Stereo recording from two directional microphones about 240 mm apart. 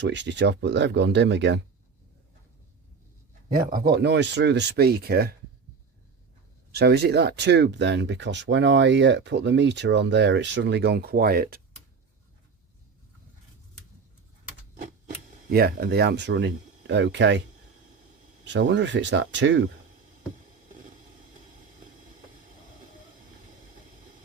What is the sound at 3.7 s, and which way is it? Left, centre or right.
Speech, right.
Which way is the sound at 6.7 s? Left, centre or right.
Right.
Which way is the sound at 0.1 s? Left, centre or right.
Right.